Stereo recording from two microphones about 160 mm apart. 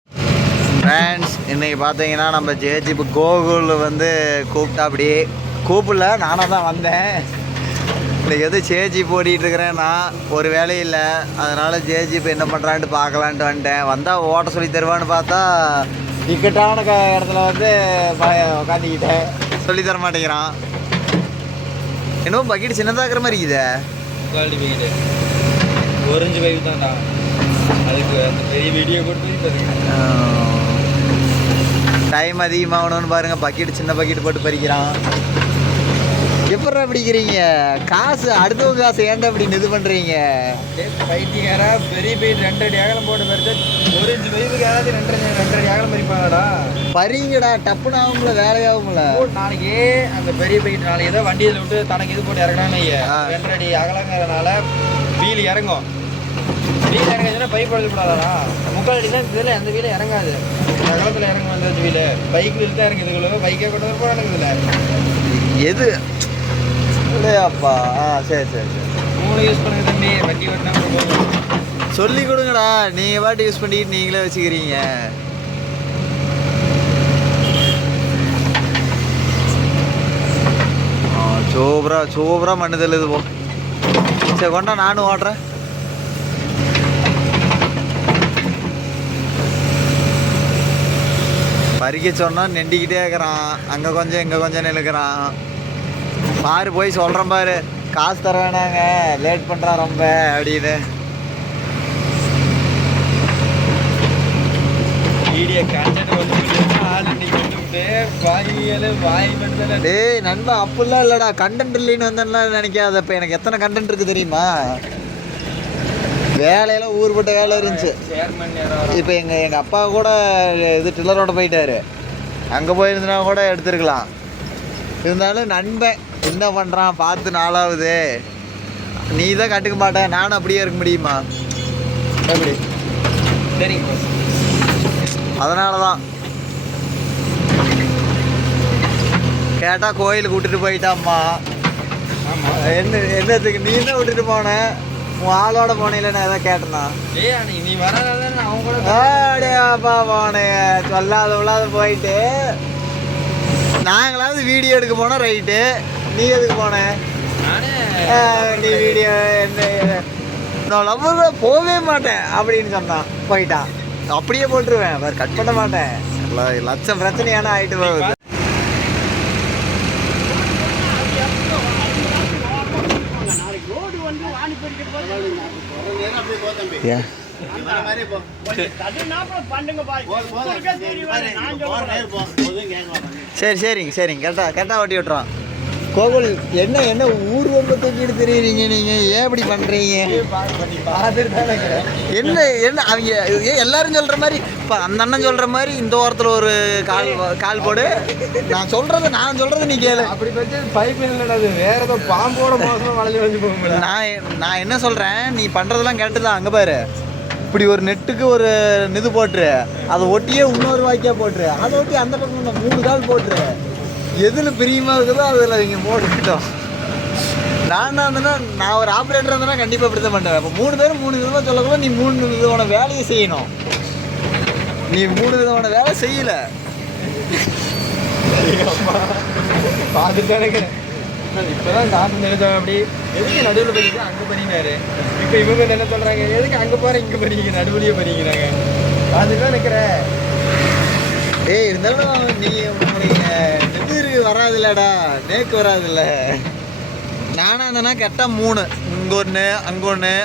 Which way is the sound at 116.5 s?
65° left (ahead or behind).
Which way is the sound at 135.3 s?
15° left (ahead or behind).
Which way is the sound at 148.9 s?
20° left (ahead or behind).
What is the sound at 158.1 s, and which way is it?
Speech, 20° left (ahead or behind).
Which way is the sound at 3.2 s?
25° left (ahead or behind).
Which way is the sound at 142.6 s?
10° left (ahead or behind).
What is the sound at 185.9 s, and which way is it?
Speech, 55° left (ahead or behind).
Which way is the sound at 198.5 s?
30° left (ahead or behind).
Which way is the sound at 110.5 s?
40° left (ahead or behind).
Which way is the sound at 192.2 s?
20° left (ahead or behind).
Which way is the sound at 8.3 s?
20° left (ahead or behind).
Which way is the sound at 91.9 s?
10° right (ahead or behind).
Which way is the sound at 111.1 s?
90° left.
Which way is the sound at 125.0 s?
80° left.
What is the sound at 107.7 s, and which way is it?
Speech, 70° left (ahead or behind).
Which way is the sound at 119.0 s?
70° left (ahead or behind).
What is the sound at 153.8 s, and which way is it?
Speech, 10° right (ahead or behind).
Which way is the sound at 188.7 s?
50° left (ahead or behind).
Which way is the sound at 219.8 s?
40° left (ahead or behind).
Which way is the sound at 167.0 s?
20° left (ahead or behind).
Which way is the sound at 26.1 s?
55° left (ahead or behind).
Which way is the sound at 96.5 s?
10° right (ahead or behind).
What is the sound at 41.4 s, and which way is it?
Speech, 65° left (ahead or behind).